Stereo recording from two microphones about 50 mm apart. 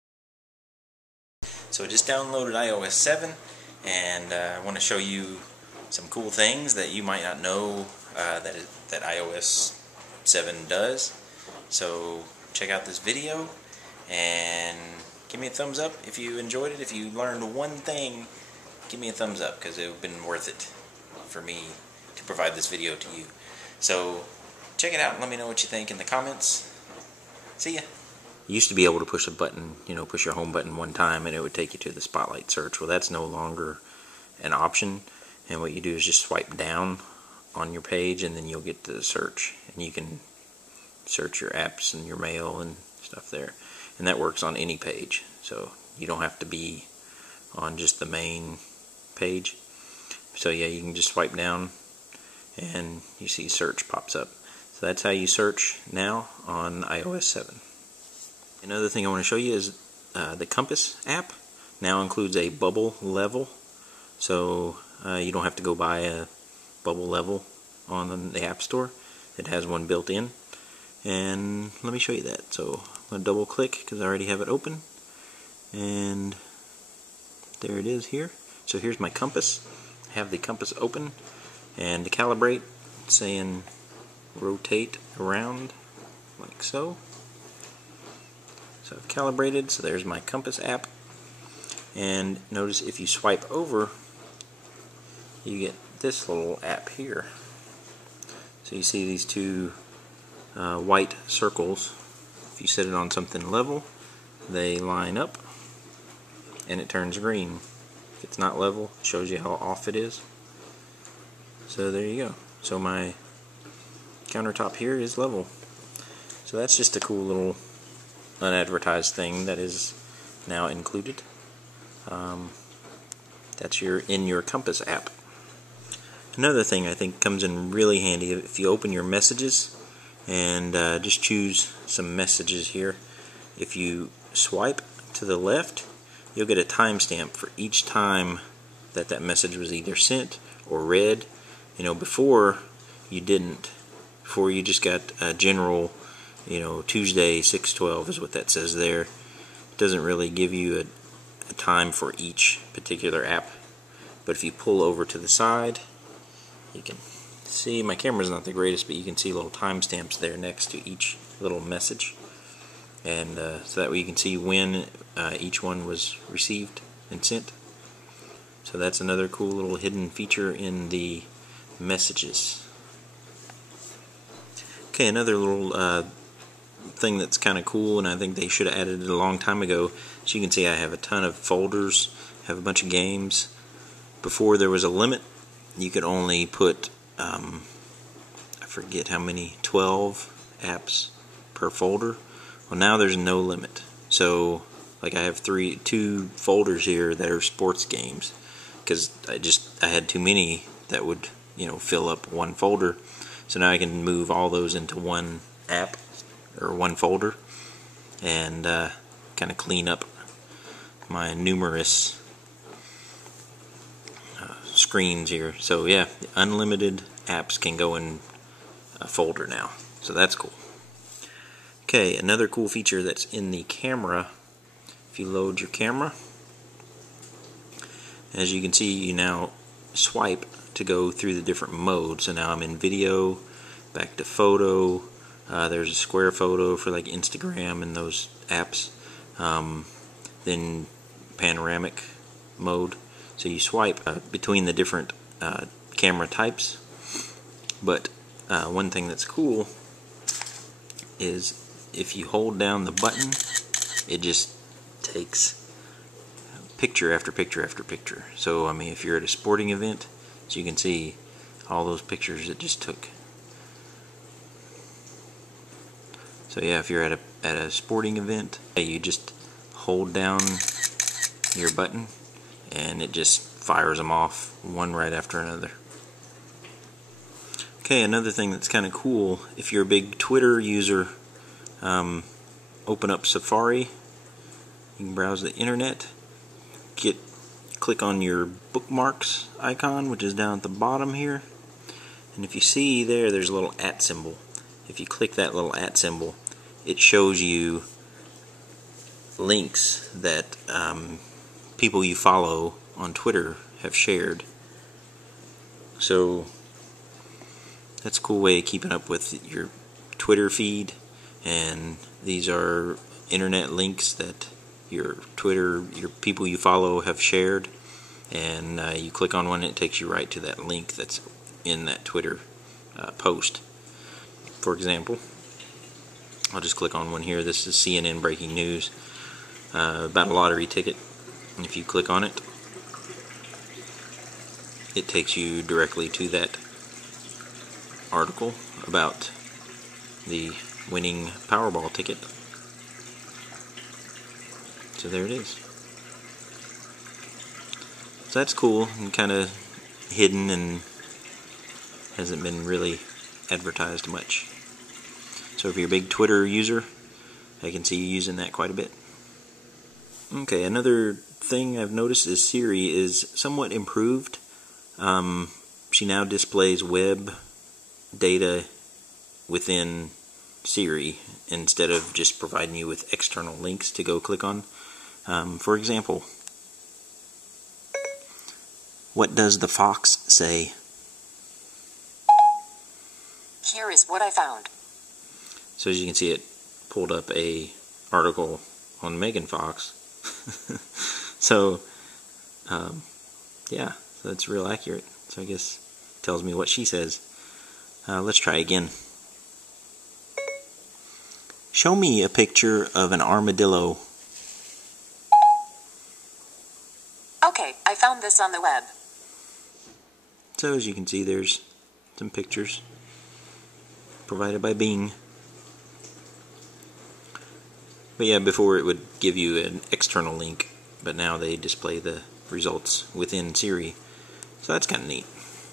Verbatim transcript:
So I just downloaded i O S seven, and uh, I want to show you some cool things that you might not know uh, that, it, that i O S seven does. So check out this video and give me a thumbs up if you enjoyed it. If you learned one thing, give me a thumbs up, because it would have been worth it for me to provide this video to you. So check it out and let me know what you think in the comments. See ya. You used to be able to push a button, you know, push your home button one time and it would take you to the Spotlight search. Well, that's no longer an option, and what you do is just swipe down on your page and then you'll get to the search, and you can search your apps and your mail and stuff there, and that works on any page, so you don't have to be on just the main page. So yeah, you can just swipe down and you see search pops up. So that's how you search now on i O S seven. Another thing I want to show you is uh, the Compass app now includes a bubble level, so uh, you don't have to go buy a bubble level on the App Store. It has one built in, and let me show you that. So I'm going to double click because I already have it open, and there it is here. So here's my compass. I have the compass open, and to calibrate, it's saying rotate around like so. So I've calibrated, so there's my compass app, and notice if you swipe over you get this little app here. So you see these two uh, white circles. If you set it on something level, they line up and it turns green. If it's not level, it shows you how off it is. So there you go. So my countertop here is level. So that's just a cool little unadvertised thing that is now included. Um, that's your in your Compass app. Another thing I think comes in really handy if you open your messages and uh, just choose some messages here. If you swipe to the left, you'll get a timestamp for each time that that message was either sent or read. You know, before you didn't. Before you just got a general, you know, Tuesday six twelve is what that says there. It doesn't really give you a, a time for each particular app. But if you pull over to the side, you can see, my camera's not the greatest, but you can see little timestamps there next to each little message. And uh, so that way you can see when uh, each one was received and sent. So that's another cool little hidden feature in the messages. Okay, another little uh, thing that's kind of cool, and I think they should have added it a long time ago. So you can see I have a ton of folders, have a bunch of games. Before there was a limit, you could only put, um, I forget how many, twelve apps per folder. Well, now there's no limit. So, like I have three, two folders here that are sports games, because I just I had too many that would, you know, fill up one folder. So now I can move all those into one app or one folder and uh, kind of clean up my numerous uh, screens here. So yeah, unlimited apps can go in a folder now. So that's cool. Okay, another cool feature that's in the camera If you load your camera, as you can see, you now swipe to go through the different modes. So now I'm in video, back to photo. Uh, there's a square photo for like Instagram and those apps. Um, then panoramic mode. So you swipe uh, between the different uh, camera types. But uh, one thing that's cool is if you hold down the button, it just takes picture after picture after picture. So I mean, if you're at a sporting event, as you can see, all those pictures it just took. So yeah, if you're at a at a sporting event, you just hold down your button and it just fires them off one right after another. Okay, another thing that's kind of cool, if you're a big Twitter user, um, open up Safari. You can browse the internet. Get click on your bookmarks icon, which is down at the bottom here. And if you see there, there's a little at symbol. If you click that little at symbol, it shows you links that um, people you follow on Twitter have shared. So that's a cool way of keeping up with your Twitter feed, and these are internet links that your Twitter, your people you follow have shared, and uh, you click on one, it takes you right to that link that's in that Twitter uh, post. For example, I'll just click on one here. This is C N N breaking news uh, about a lottery ticket. And if you click on it, it takes you directly to that article about the winning Powerball ticket. So there it is. So that's cool and kind of hidden and hasn't been really advertised much. So if you're a big Twitter user, I can see you using that quite a bit. Okay, another thing I've noticed is Siri is somewhat improved. Um, she now displays web data within Siri instead of just providing you with external links to go click on. Um, for example, what does the fox say? Here is what I found. So as you can see, it pulled up a article on Megan Fox. So um, yeah, so that's real accurate. So I guess it tells me what she says. Uh, let's try again. Show me a picture of an armadillo. Okay, I found this on the web. So as you can see, there's some pictures provided by Bing. But yeah, before it would give you an external link, but now they display the results within Siri. So that's kind of neat.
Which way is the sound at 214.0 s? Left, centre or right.
Centre.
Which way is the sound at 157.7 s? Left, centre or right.
Centre.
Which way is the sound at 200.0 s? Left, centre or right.
Right.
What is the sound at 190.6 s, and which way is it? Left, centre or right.
Speech, right.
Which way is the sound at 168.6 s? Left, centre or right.
Centre.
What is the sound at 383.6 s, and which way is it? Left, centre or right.
Speech, centre.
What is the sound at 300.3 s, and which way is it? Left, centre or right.
Speech, centre.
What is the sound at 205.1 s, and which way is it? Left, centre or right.
Speech, centre.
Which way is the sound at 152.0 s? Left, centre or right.
Right.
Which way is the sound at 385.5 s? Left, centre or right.
Centre.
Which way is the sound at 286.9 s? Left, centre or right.
Centre.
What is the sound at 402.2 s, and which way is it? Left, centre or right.
Speech, right.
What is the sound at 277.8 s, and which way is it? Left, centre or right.
Speech, centre.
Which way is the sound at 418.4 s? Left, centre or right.
Right.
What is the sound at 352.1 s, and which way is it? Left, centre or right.
Speech, centre.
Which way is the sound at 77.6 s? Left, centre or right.
Centre.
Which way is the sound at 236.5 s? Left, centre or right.
Centre.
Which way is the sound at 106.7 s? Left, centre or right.
Centre.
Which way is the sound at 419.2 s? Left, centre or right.
Centre.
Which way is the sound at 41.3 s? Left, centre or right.
Centre.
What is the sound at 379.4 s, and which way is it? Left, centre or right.
Speech, right.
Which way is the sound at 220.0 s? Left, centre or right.
Right.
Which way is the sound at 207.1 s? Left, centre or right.
Right.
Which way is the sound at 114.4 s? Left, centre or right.
Centre.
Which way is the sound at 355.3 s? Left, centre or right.
Centre.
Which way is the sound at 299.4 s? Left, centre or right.
Right.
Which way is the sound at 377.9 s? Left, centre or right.
Centre.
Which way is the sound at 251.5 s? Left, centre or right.
Centre.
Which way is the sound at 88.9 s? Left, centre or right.
Centre.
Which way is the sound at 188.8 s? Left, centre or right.
Right.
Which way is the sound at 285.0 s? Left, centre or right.
Centre.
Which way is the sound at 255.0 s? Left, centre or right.
Centre.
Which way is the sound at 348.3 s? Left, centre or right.
Centre.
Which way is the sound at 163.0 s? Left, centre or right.
Right.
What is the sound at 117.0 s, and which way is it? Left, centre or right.
Speech, centre.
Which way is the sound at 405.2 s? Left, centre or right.
Centre.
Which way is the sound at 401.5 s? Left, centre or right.
Right.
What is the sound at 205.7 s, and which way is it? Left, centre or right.
Speech, right.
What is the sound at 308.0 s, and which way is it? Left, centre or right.
Speech, centre.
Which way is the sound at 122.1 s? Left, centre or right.
Centre.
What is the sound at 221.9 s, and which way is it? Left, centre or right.
Speech, centre.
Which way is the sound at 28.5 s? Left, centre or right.
Centre.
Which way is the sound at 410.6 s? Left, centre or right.
Centre.